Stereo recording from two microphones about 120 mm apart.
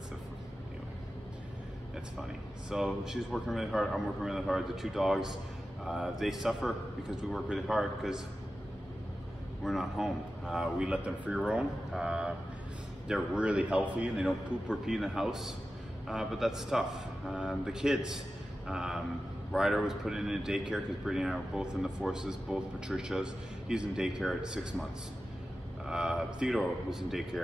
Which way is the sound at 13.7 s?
10° right (ahead or behind).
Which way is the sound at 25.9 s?
5° right (ahead or behind).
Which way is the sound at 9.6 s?
Centre (ahead or behind).